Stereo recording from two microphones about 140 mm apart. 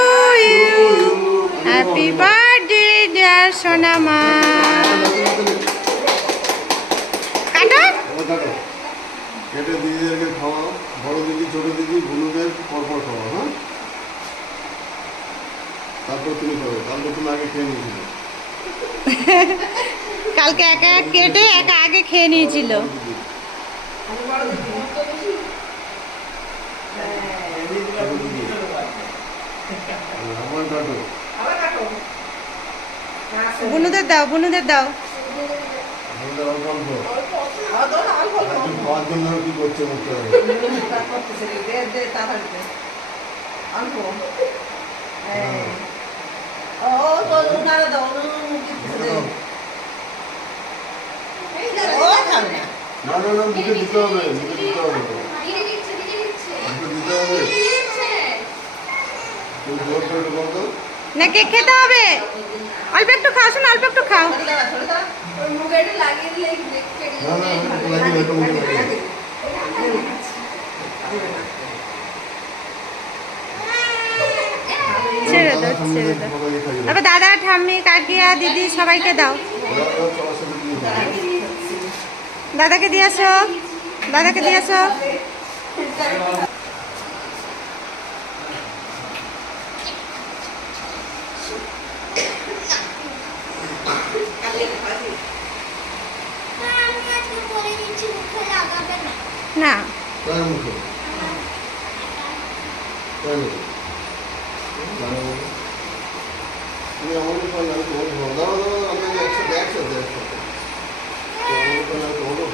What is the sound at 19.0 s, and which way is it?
Speech, 30° right (ahead or behind).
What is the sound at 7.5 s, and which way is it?
Children playing, centre (ahead or behind).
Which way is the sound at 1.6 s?
Centre (ahead or behind).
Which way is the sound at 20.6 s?
40° right (ahead or behind).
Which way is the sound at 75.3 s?
15° right (ahead or behind).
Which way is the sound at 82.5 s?
15° right (ahead or behind).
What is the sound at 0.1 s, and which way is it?
Music, centre (ahead or behind).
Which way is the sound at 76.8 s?
10° right (ahead or behind).